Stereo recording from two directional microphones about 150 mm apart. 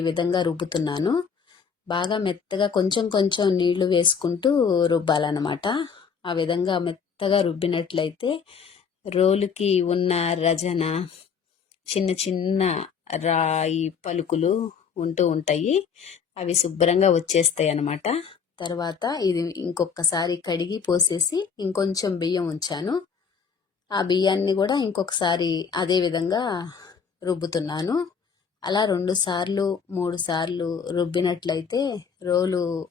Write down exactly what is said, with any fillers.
ఈ విధంగా రుబ్బుతున్నాను. బాగా మెత్తగా కొంచెం కొంచెం నీళ్లు వేసుకుంటూ రుబ్బాలన్నమాట. ఆ విధంగా మెత్తగా రుబ్బినట్లయితే రోలుకి ఉన్న రజన, చిన్న చిన్న రాయి పలుకులు ఉంటూ ఉంటాయి, అవి శుభ్రంగా వచ్చేస్తాయి అన్నమాట. తర్వాత ఇది ఇంకొకసారి కడిగి పోసేసి ఇంకొంచెం బియ్యం ఉంచాను. ఆ బియ్యాన్ని కూడా ఇంకొకసారి అదే విధంగా రుబ్బుతున్నాను. అలా రెండు సార్లు మూడు సార్లు రుబ్బినట్లయితే రోలు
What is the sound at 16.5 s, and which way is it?
Speech, 45° left (ahead or behind).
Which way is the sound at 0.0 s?
30° left (ahead or behind).